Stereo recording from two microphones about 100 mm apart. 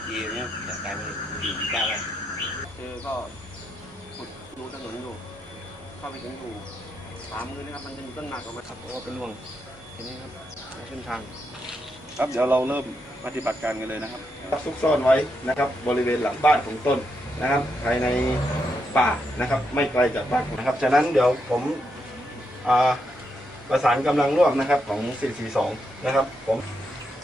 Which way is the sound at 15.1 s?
15° left (ahead or behind).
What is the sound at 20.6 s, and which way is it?
A man's voice, 5° right (ahead or behind).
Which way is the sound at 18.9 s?
10° left (ahead or behind).